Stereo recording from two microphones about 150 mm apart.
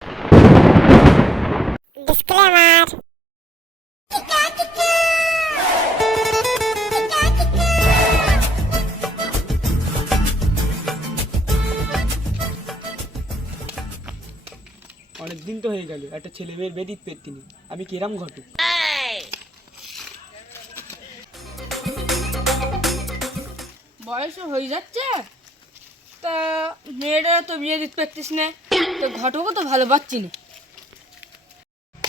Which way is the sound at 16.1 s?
40° right (ahead or behind).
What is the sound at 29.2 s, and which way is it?
Speech, 50° right (ahead or behind).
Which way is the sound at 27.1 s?
45° right (ahead or behind).